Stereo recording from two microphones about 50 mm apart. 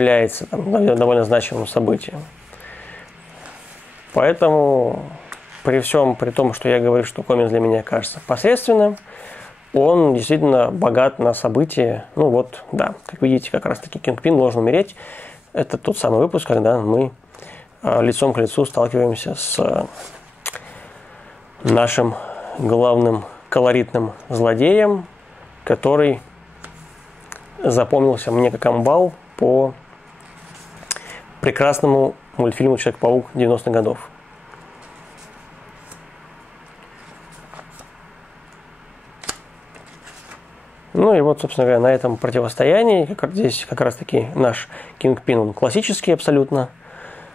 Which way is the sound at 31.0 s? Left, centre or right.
Left.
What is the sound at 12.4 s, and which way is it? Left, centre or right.
Speech, left.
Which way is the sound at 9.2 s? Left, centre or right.
Left.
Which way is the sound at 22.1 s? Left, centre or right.
Left.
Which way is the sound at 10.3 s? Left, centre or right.
Left.